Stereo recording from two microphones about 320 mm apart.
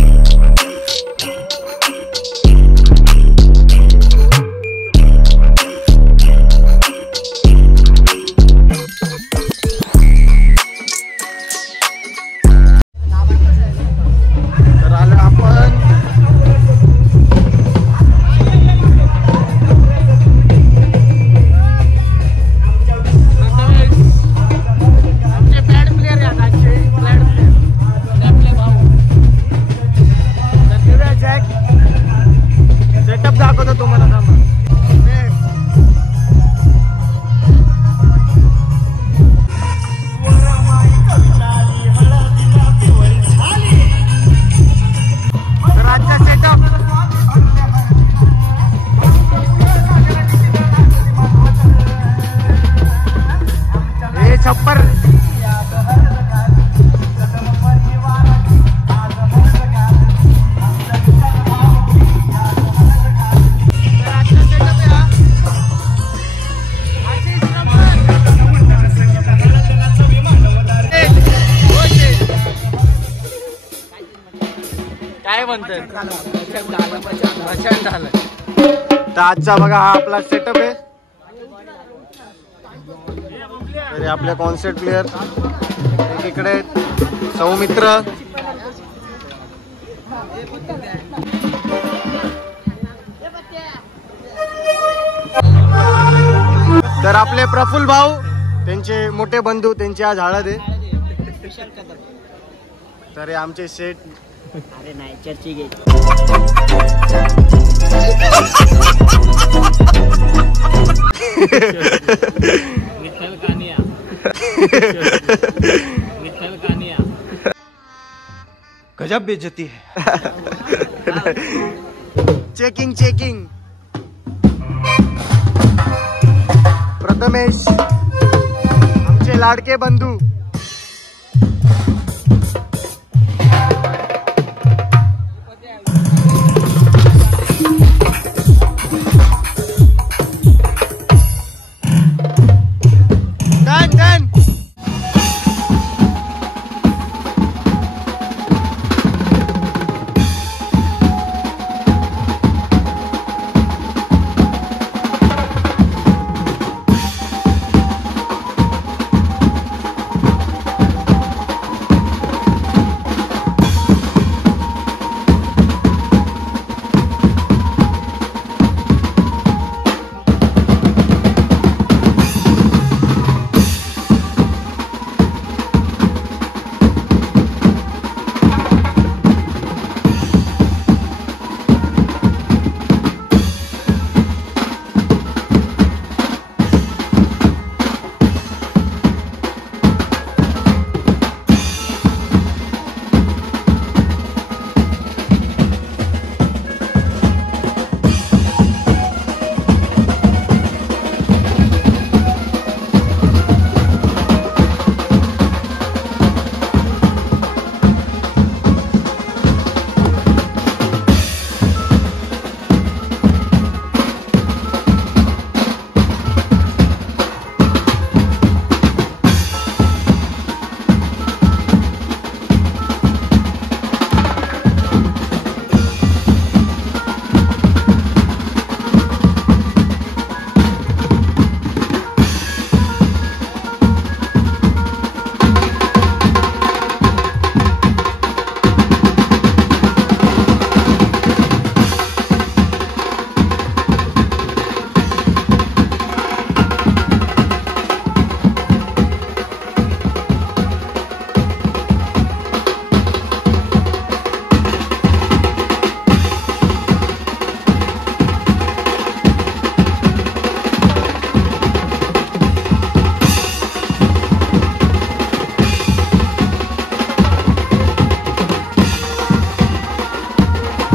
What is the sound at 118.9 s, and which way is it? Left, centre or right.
A man's voice, centre.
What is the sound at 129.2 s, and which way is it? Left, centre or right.
Music, centre.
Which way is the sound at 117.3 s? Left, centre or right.
Centre.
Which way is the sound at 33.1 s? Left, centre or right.
Centre.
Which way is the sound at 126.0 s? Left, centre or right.
Right.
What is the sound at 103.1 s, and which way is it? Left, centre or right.
Speech, centre.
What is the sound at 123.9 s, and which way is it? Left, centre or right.
Music, centre.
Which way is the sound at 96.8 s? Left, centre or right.
Centre.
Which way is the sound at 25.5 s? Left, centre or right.
Centre.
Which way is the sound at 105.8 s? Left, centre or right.
Centre.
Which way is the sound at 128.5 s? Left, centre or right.
Right.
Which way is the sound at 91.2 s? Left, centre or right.
Centre.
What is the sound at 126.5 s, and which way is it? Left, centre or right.
Music, centre.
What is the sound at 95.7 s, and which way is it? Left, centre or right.
Music, centre.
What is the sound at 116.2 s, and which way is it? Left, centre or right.
Music, right.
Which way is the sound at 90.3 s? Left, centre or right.
Right.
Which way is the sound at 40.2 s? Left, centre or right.
Centre.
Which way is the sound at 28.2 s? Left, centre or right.
Centre.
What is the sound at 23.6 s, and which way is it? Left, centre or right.
Music, centre.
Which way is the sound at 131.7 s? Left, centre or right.
Centre.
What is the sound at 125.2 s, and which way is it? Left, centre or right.
Music, centre.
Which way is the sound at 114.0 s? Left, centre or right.
Centre.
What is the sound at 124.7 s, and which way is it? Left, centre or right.
Music, right.